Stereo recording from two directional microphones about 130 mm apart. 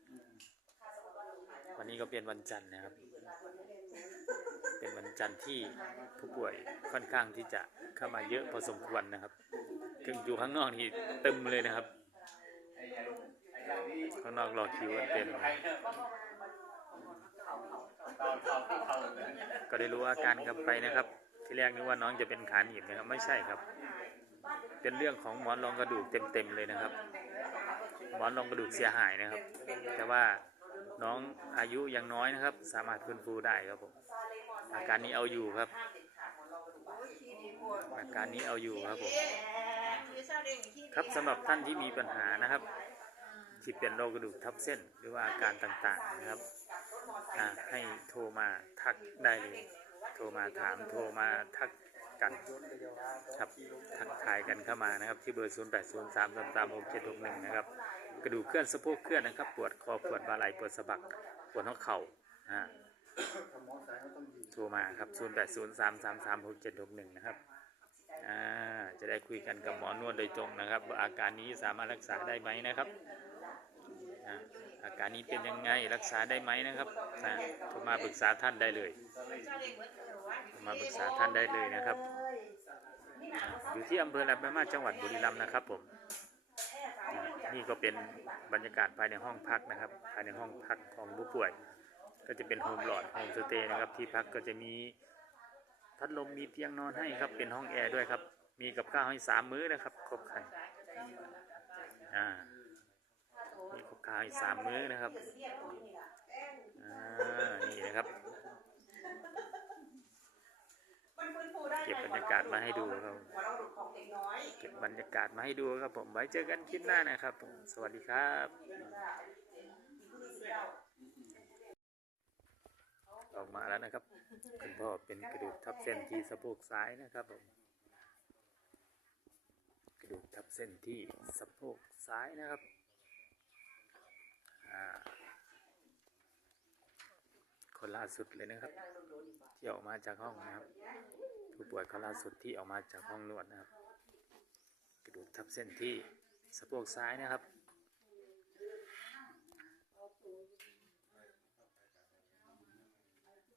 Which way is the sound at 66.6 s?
20° left (ahead or behind).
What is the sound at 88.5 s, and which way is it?
A man's voice, 15° left (ahead or behind).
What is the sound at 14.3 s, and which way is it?
Speech, 10° left (ahead or behind).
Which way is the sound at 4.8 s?
15° left (ahead or behind).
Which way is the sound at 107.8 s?
15° left (ahead or behind).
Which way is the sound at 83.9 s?
20° left (ahead or behind).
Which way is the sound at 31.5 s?
20° left (ahead or behind).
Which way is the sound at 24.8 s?
15° left (ahead or behind).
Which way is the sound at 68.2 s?
15° left (ahead or behind).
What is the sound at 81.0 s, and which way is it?
Speech, 15° left (ahead or behind).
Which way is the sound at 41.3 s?
20° left (ahead or behind).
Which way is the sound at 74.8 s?
15° left (ahead or behind).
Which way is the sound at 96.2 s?
25° left (ahead or behind).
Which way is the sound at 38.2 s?
15° left (ahead or behind).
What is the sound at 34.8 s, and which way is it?
A man's voice, 15° left (ahead or behind).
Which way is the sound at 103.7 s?
20° left (ahead or behind).